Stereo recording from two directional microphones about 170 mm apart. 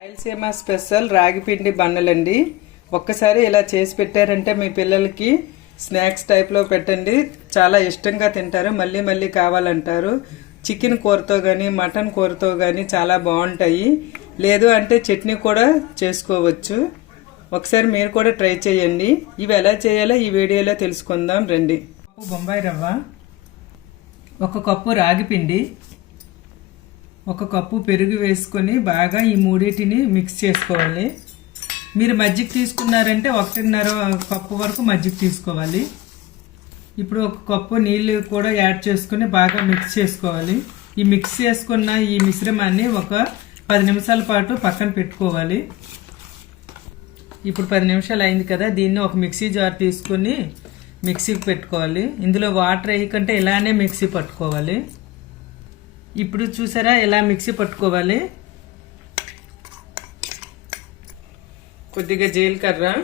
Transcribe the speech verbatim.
Rayalaseema special రాగి పిండి బన్నలండి. ఒక్కసారి ఇలా చేసి పెట్టారంటే మీ పిల్లలకి స్నాక్స్ టైప్లో పెట్టండి, చాలా ఇష్టంగా తింటారు, మళ్ళీ మళ్ళీ కావాలంటారు. చికెన్ కూరతో కానీ మటన్ కూరతో కానీ చాలా బాగుంటాయి. లేదు అంటే చట్నీ కూడా చేసుకోవచ్చు. ఒకసారి మీరు కూడా ట్రై చేయండి. ఇవి ఎలా చేయాలో ఈ వీడియోలో తెలుసుకుందాం రండి. బొంబాయి రవ్వ, ఒక కప్పు రాగి పిండి, ఒక కప్పు పెరుగు వేసుకొని బాగా ఈ మూడింటిని మిక్స్ చేసుకోవాలి. మీరు మజ్జిగ తీసుకున్నారంటే ఒకటిన్నర కప్పు వరకు మజ్జిగ తీసుకోవాలి. ఇప్పుడు ఒక కప్పు నీళ్ళు కూడా యాడ్ చేసుకుని బాగా మిక్స్ చేసుకోవాలి. ఈ మిక్స్ చేసుకున్న ఈ మిశ్రమాన్ని ఒక పది నిమిషాల పాటు పక్కన పెట్టుకోవాలి. ఇప్పుడు పది నిమిషాలు అయింది కదా, దీన్ని ఒక మిక్సీ జార్ తీసుకుని మిక్సీకి పెట్టుకోవాలి. ఇందులో వాటర్ వేయకంటే ఇలానే మిక్సీ పట్టుకోవాలి. ఇప్పుడు చూసారా ఇలా మిక్సీ పట్టుకోవాలి. కొద్దిగా జీలకర్ర,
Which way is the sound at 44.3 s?
30° left (ahead or behind).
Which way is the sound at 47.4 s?
5° right (ahead or behind).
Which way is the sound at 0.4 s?
30° left (ahead or behind).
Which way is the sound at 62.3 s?
55° right (ahead or behind).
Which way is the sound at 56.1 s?
30° right (ahead or behind).